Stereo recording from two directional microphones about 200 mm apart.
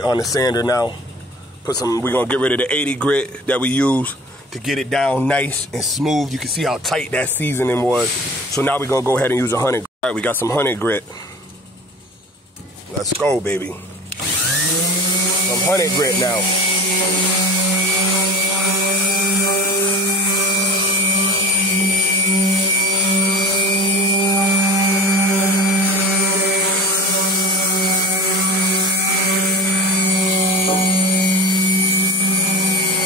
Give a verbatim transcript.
on the sander now. Put some, we're gonna get rid of the eighty grit that we use to get it down nice and smooth. You can see how tight that seasoning was. So now we're gonna go ahead and use a hundred. All right, we got some hundred grit. Let's go, baby. Some hundred grit now.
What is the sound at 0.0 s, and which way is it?
A man's voice, 20° left (ahead or behind).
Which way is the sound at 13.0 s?
5° left (ahead or behind).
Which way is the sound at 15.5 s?
15° left (ahead or behind).